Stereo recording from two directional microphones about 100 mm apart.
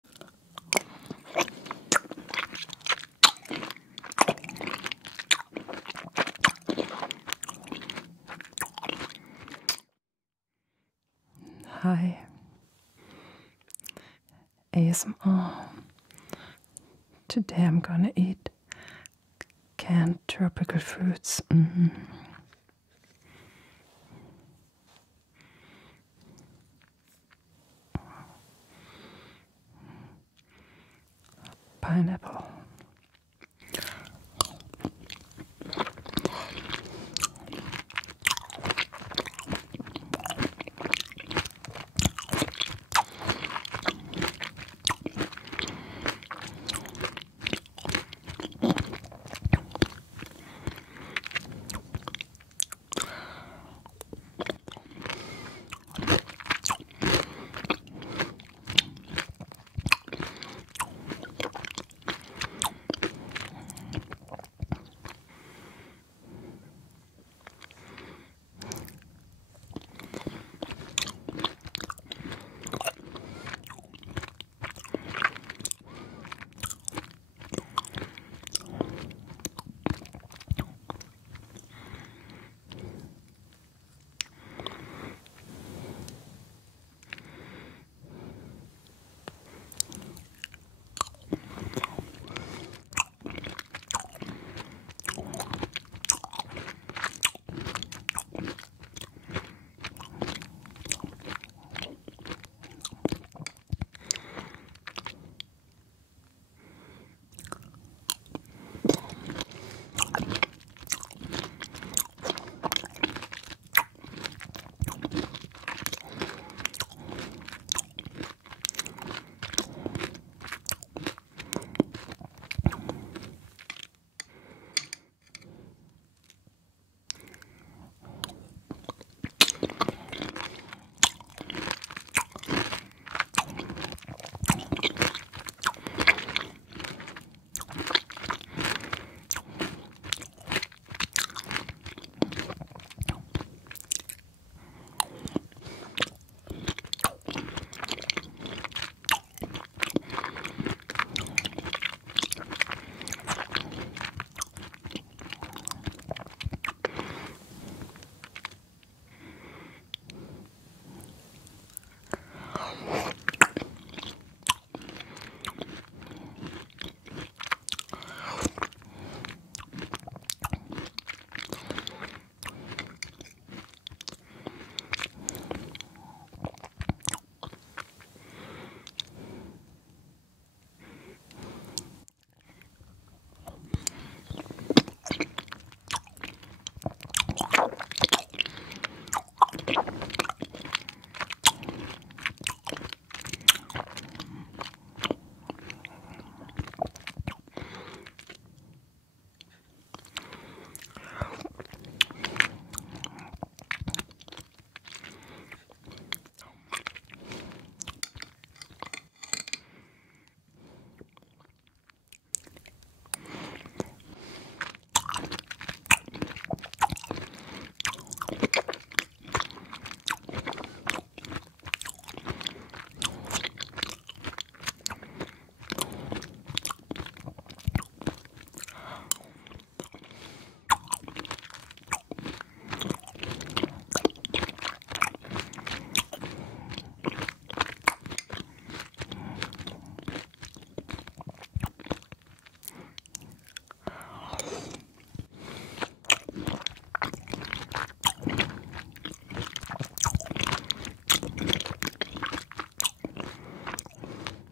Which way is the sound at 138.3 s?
5° right (ahead or behind).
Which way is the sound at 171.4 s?
5° right (ahead or behind).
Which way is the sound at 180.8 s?
5° right (ahead or behind).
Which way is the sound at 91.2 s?
15° left (ahead or behind).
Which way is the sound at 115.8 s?
35° right (ahead or behind).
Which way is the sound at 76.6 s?
20° left (ahead or behind).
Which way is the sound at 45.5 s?
5° right (ahead or behind).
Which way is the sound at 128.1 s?
15° right (ahead or behind).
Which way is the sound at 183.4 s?
5° right (ahead or behind).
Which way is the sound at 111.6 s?
35° right (ahead or behind).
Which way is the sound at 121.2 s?
30° right (ahead or behind).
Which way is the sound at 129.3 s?
Centre (ahead or behind).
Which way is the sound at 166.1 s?
5° right (ahead or behind).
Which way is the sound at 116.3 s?
30° right (ahead or behind).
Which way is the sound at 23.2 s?
5° right (ahead or behind).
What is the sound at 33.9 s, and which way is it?
Whispering, 5° right (ahead or behind).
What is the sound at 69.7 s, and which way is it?
Biting, centre (ahead or behind).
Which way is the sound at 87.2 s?
10° left (ahead or behind).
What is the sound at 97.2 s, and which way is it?
Biting, 20° left (ahead or behind).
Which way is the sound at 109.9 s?
30° right (ahead or behind).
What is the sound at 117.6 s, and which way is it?
Crunch, 30° right (ahead or behind).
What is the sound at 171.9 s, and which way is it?
Biting, 5° right (ahead or behind).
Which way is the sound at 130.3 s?
20° right (ahead or behind).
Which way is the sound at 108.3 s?
35° right (ahead or behind).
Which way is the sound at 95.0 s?
20° left (ahead or behind).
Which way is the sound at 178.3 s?
5° right (ahead or behind).